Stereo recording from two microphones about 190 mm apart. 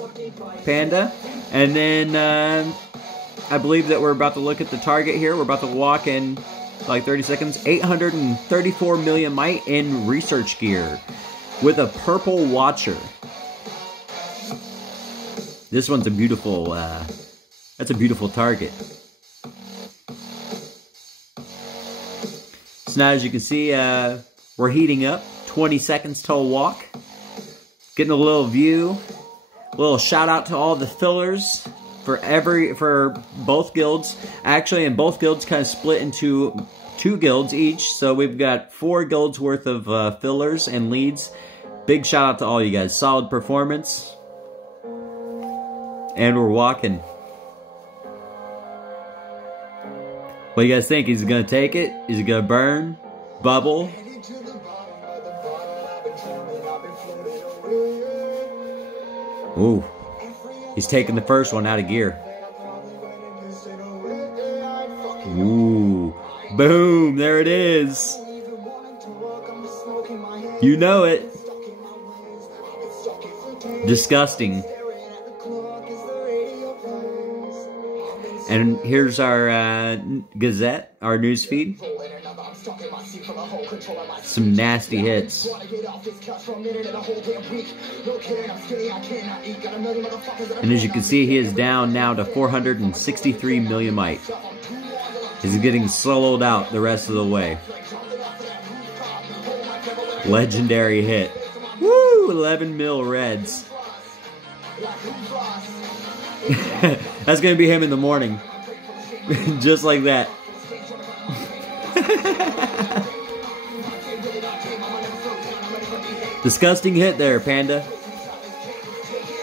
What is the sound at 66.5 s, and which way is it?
Speech, 10° right (ahead or behind).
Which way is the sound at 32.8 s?
20° right (ahead or behind).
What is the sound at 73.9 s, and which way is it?
Speech, 10° right (ahead or behind).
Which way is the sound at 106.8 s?
10° right (ahead or behind).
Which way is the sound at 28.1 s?
20° right (ahead or behind).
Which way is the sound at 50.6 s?
10° right (ahead or behind).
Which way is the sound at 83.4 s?
55° right (ahead or behind).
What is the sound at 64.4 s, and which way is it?
Music, 55° right (ahead or behind).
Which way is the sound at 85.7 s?
55° right (ahead or behind).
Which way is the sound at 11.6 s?
20° right (ahead or behind).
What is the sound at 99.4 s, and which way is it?
Music, 55° right (ahead or behind).